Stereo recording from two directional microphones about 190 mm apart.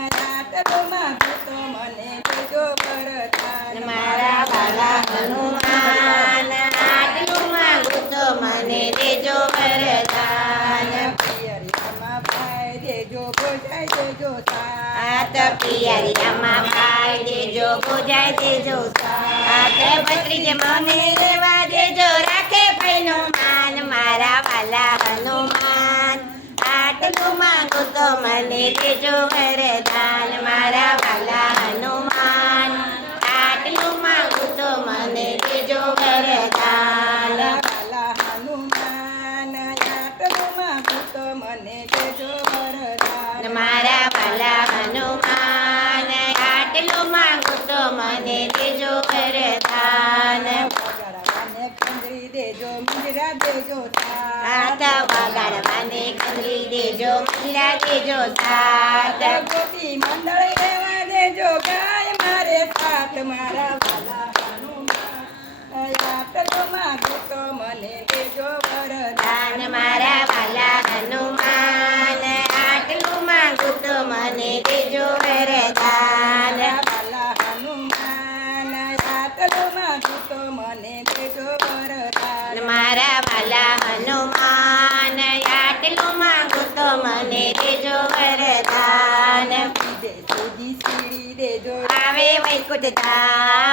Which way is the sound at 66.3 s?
20° right (ahead or behind).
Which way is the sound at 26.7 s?
10° left (ahead or behind).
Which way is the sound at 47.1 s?
10° left (ahead or behind).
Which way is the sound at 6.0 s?
10° left (ahead or behind).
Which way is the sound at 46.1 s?
5° left (ahead or behind).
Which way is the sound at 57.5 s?
5° left (ahead or behind).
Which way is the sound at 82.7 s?
10° left (ahead or behind).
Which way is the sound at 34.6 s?
10° left (ahead or behind).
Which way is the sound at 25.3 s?
20° left (ahead or behind).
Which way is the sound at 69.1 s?
10° left (ahead or behind).